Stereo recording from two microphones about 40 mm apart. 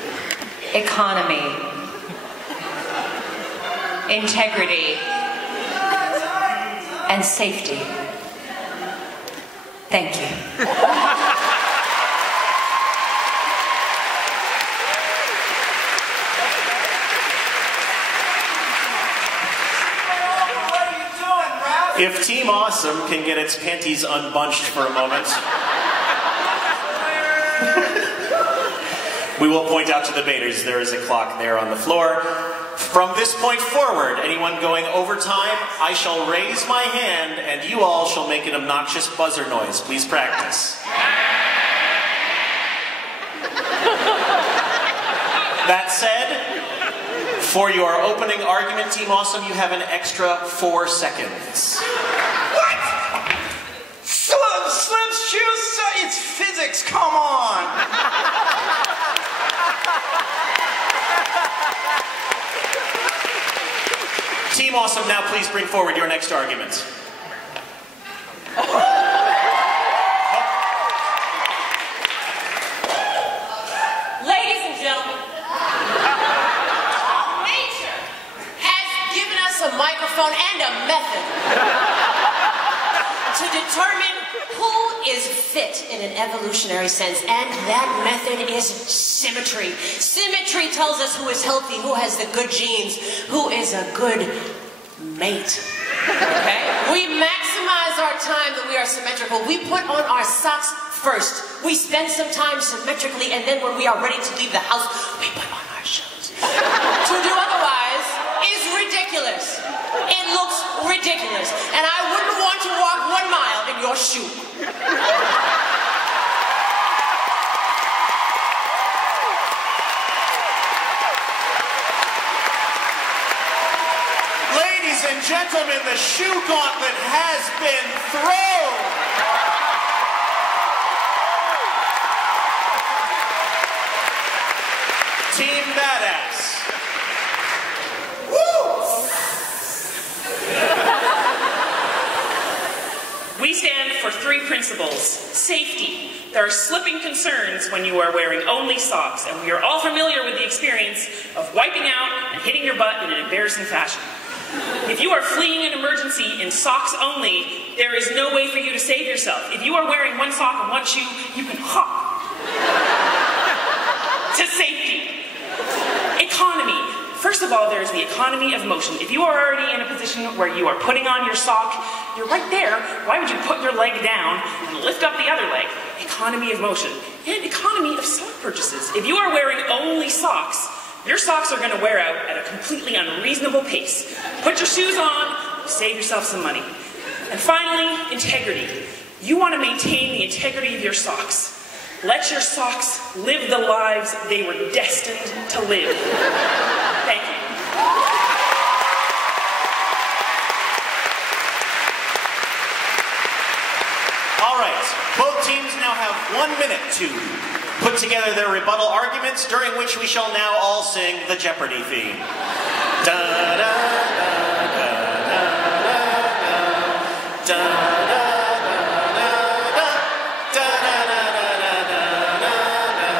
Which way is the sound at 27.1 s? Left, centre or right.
Centre.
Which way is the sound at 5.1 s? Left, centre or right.
Centre.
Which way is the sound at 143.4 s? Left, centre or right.
Centre.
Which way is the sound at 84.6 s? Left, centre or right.
Centre.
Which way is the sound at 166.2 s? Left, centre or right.
Centre.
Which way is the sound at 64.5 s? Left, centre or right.
Centre.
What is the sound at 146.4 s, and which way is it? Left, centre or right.
A woman's voice, centre.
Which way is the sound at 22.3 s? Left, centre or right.
Centre.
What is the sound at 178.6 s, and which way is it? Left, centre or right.
A woman's voice, centre.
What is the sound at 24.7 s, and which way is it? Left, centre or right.
A man's voice, centre.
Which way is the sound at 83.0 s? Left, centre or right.
Centre.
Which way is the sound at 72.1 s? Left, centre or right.
Centre.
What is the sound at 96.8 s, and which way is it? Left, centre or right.
A woman's voice, centre.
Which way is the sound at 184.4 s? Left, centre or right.
Centre.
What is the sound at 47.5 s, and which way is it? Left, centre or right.
A man's voice, centre.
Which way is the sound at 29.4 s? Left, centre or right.
Centre.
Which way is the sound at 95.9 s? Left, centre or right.
Centre.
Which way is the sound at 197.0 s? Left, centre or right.
Centre.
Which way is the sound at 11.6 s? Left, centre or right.
Centre.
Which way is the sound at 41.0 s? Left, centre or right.
Centre.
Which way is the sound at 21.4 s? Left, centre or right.
Centre.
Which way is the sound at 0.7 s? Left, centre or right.
Centre.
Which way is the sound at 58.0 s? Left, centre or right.
Centre.